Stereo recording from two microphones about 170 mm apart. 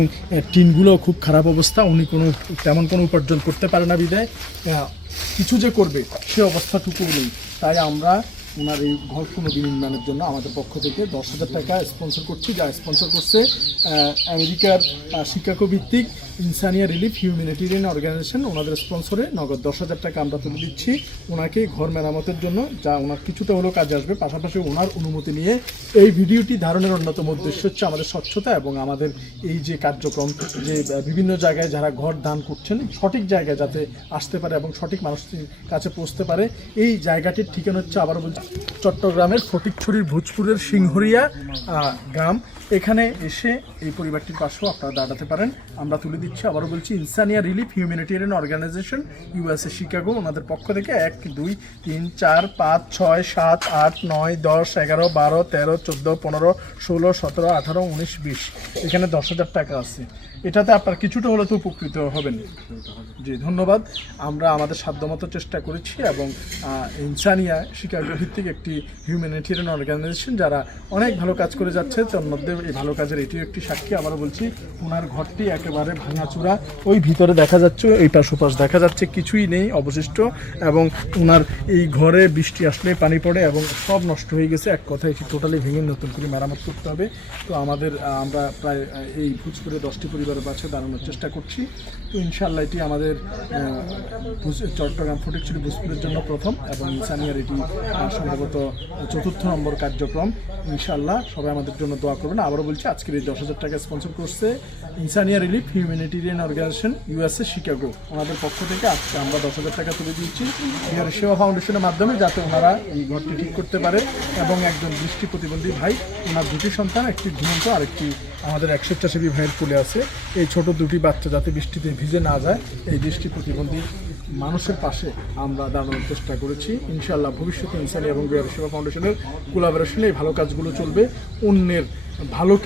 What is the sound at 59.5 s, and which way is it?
Speech, 10° left (ahead or behind).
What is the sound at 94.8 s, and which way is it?
Speech, 35° left (ahead or behind).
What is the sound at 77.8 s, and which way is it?
Speech, 50° left (ahead or behind).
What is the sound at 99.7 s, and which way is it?
Speech, 30° left (ahead or behind).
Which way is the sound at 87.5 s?
30° left (ahead or behind).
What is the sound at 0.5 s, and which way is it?
Speech, 60° left (ahead or behind).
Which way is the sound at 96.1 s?
35° left (ahead or behind).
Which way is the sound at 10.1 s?
30° left (ahead or behind).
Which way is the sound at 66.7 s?
25° left (ahead or behind).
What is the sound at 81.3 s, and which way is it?
Speech, 90° left.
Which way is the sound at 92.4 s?
30° left (ahead or behind).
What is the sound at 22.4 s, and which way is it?
Speech, 30° left (ahead or behind).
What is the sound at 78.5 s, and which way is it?
Speech, 15° left (ahead or behind).